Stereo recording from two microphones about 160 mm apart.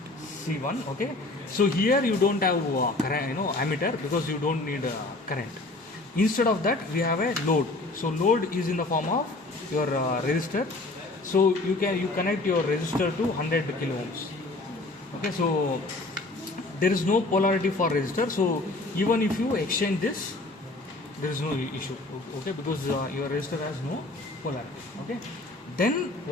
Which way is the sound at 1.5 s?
65° left (ahead or behind).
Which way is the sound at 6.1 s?
65° left (ahead or behind).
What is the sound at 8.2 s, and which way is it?
Speech, 55° left (ahead or behind).